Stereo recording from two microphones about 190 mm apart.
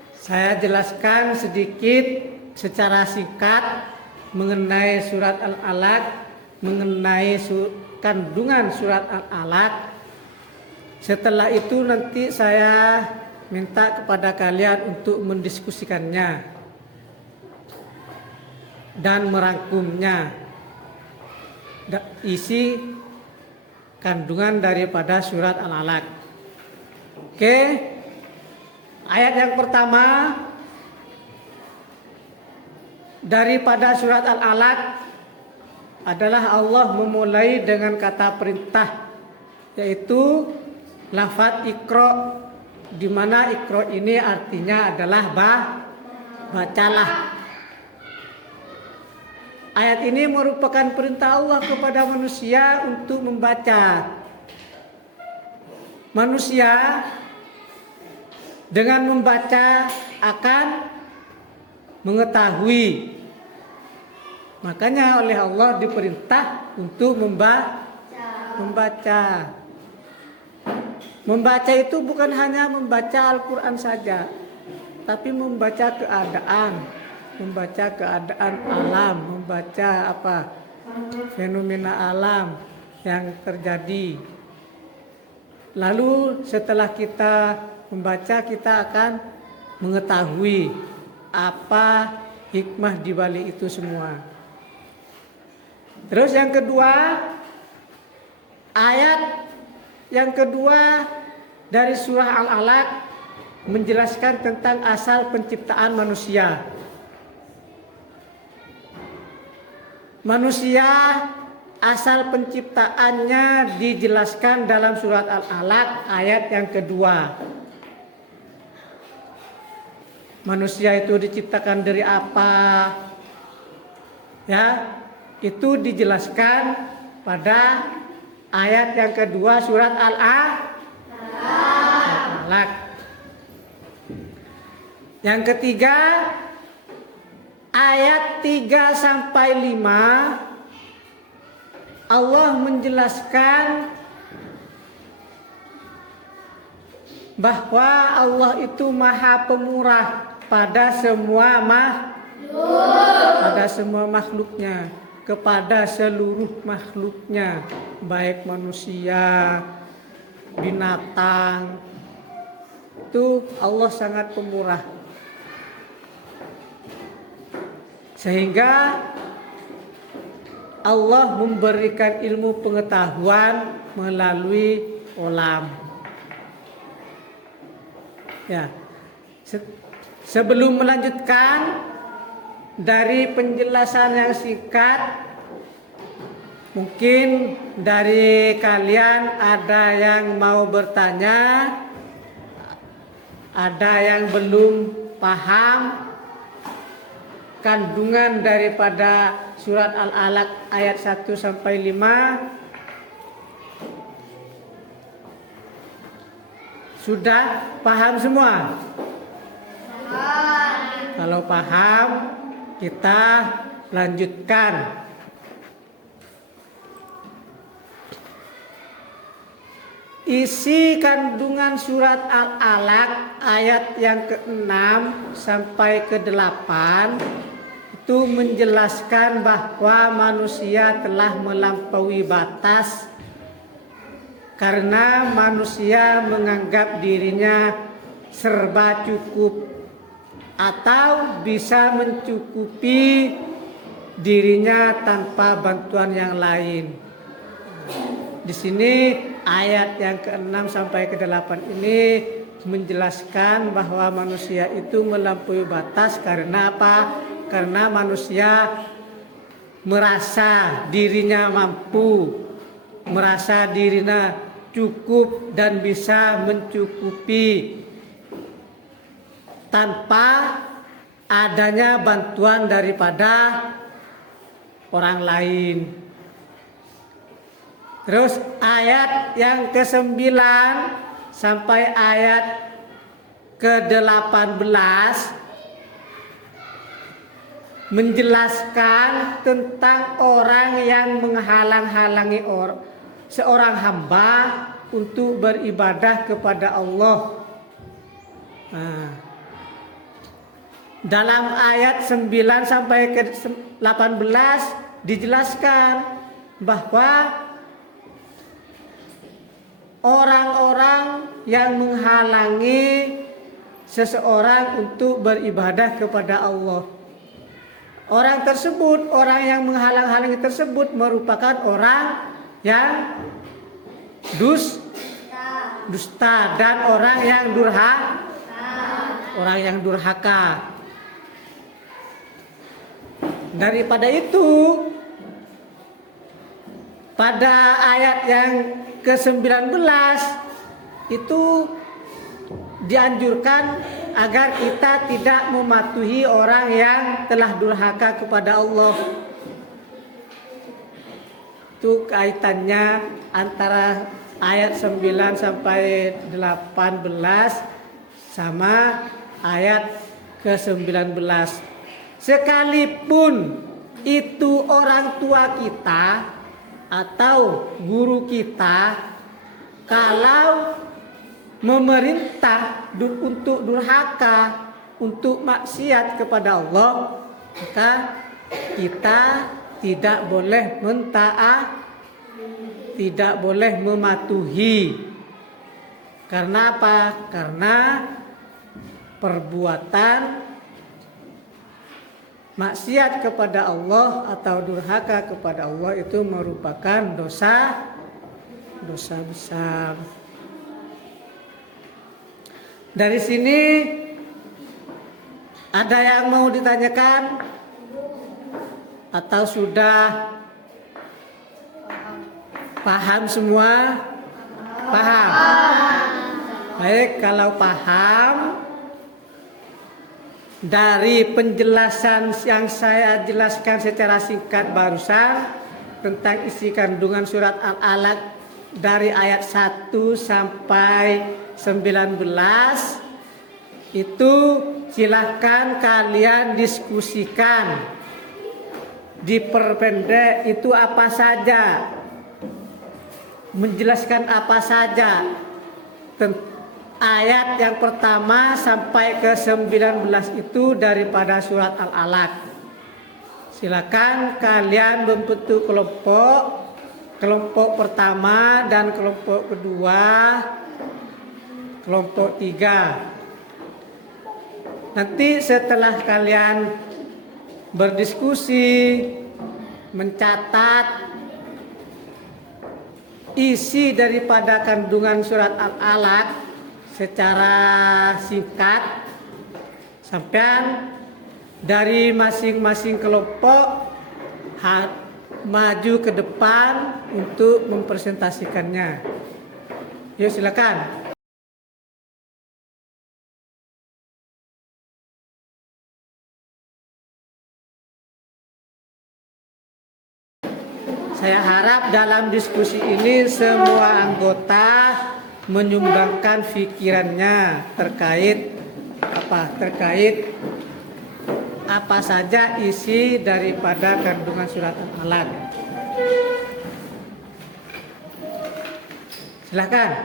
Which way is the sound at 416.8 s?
60° right (ahead or behind).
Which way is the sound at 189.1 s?
75° right (ahead or behind).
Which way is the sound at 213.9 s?
55° right (ahead or behind).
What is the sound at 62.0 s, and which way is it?
A woman's voice, 60° right (ahead or behind).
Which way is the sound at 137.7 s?
65° right (ahead or behind).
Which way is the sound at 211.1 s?
70° right (ahead or behind).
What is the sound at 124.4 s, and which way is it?
Speech, 70° right (ahead or behind).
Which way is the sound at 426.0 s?
65° right (ahead or behind).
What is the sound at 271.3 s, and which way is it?
Speech, 80° right.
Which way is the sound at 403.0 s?
50° right (ahead or behind).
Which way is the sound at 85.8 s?
65° right (ahead or behind).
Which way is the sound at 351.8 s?
60° right (ahead or behind).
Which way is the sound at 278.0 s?
85° right.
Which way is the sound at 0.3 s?
60° right (ahead or behind).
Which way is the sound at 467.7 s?
70° right (ahead or behind).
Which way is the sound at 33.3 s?
65° right (ahead or behind).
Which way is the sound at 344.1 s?
75° right (ahead or behind).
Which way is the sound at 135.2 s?
70° right (ahead or behind).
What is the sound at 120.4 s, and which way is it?
A woman's voice, 65° right (ahead or behind).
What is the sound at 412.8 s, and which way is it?
A woman's voice, 75° right (ahead or behind).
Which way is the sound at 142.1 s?
55° right (ahead or behind).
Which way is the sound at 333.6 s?
60° right (ahead or behind).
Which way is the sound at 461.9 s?
60° right (ahead or behind).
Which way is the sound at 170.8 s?
65° right (ahead or behind).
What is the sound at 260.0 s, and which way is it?
A man's voice, 75° right (ahead or behind).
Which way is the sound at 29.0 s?
60° right (ahead or behind).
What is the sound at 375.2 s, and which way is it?
A woman's voice, 75° right (ahead or behind).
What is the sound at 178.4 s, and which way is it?
A man's voice, 60° right (ahead or behind).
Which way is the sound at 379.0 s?
65° right (ahead or behind).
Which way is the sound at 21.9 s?
70° right (ahead or behind).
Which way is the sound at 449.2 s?
60° right (ahead or behind).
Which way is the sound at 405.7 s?
80° right.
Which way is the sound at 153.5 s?
65° right (ahead or behind).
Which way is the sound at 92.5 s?
75° right (ahead or behind).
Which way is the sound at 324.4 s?
75° right (ahead or behind).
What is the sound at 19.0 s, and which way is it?
A woman's voice, 70° right (ahead or behind).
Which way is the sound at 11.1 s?
75° right (ahead or behind).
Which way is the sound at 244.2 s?
60° right (ahead or behind).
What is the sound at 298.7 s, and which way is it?
A woman's voice, 65° right (ahead or behind).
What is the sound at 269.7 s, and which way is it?
A man's voice, 65° right (ahead or behind).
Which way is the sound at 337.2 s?
65° right (ahead or behind).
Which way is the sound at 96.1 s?
65° right (ahead or behind).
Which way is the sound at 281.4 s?
65° right (ahead or behind).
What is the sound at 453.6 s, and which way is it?
A man's voice, 70° right (ahead or behind).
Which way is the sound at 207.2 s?
75° right (ahead or behind).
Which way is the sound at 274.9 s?
70° right (ahead or behind).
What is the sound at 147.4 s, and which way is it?
A woman's voice, 60° right (ahead or behind).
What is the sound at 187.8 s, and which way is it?
Mantra, 80° right.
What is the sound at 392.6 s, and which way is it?
A man's voice, 65° right (ahead or behind).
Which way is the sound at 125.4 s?
85° right.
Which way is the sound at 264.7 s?
60° right (ahead or behind).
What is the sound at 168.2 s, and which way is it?
A man's voice, 65° right (ahead or behind).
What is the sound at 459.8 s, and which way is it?
A man's voice, 75° right (ahead or behind).